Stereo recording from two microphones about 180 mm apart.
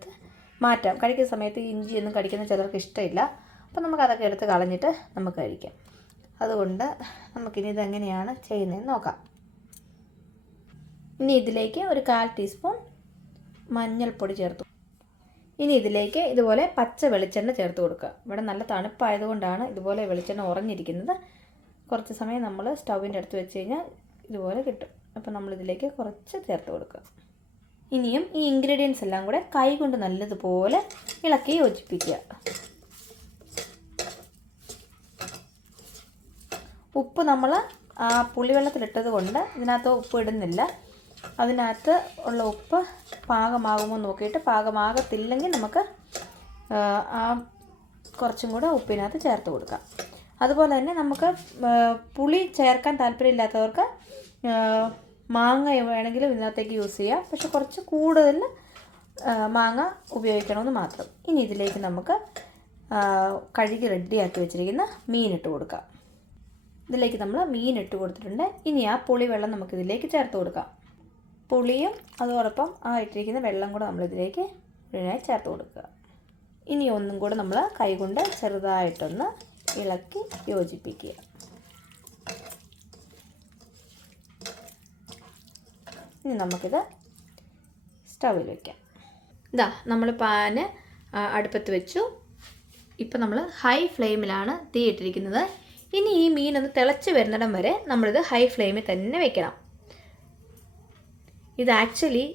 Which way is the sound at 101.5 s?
5° right (ahead or behind).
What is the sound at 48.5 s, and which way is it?
Speech, 15° left (ahead or behind).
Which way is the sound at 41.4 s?
10° left (ahead or behind).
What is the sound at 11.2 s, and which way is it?
Speech, 15° left (ahead or behind).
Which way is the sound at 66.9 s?
10° left (ahead or behind).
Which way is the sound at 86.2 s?
15° left (ahead or behind).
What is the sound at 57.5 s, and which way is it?
Speech, 10° left (ahead or behind).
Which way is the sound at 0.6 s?
10° left (ahead or behind).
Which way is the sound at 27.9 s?
10° left (ahead or behind).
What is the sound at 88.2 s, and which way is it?
Speech, 15° left (ahead or behind).